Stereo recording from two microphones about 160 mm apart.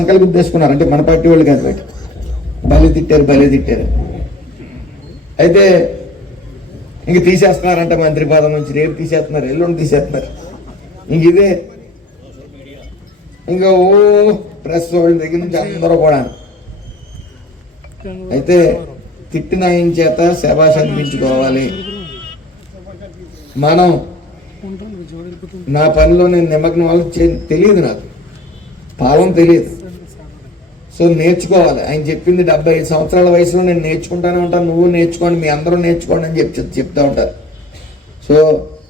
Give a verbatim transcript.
సంకల్పం గుర్తేసుకున్నారు, అంటే మన పార్టీ వాళ్ళు కాదు, బయట బలి తిట్టారు బలి తిట్టారు అయితే ఇంక తీసేస్తున్నారంట మంత్రి పదం నుంచి, రేపు తీసేస్తున్నారు, ఎల్లుండి తీసేస్తున్నారు. ఇంక ఇదే ఇంకా ఓ ప్రెస్ వాళ్ళ దగ్గర నుంచి అందరూ కూడా అయితే తిట్టిన ఆయన చేత శభాష్ అనిపించుకోవాలి. మనం నా పనిలో నేను నిమగ్నం వాళ్ళకి తెలియదు, నాకు పావం తెలియదు, సో నేర్చుకోవాలి. ఆయన చెప్పింది డెబ్బై ఐదు సంవత్సరాల వయసులో నేను నేర్చుకుంటానే ఉంటాను, నువ్వు నేర్చుకోండి, మీ అందరూ నేర్చుకోండి అని చెప్పి చెప్తా ఉంటారు. సో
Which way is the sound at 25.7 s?
65° left (ahead or behind).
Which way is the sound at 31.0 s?
70° left (ahead or behind).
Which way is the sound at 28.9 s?
65° left (ahead or behind).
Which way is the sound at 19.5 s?
70° left (ahead or behind).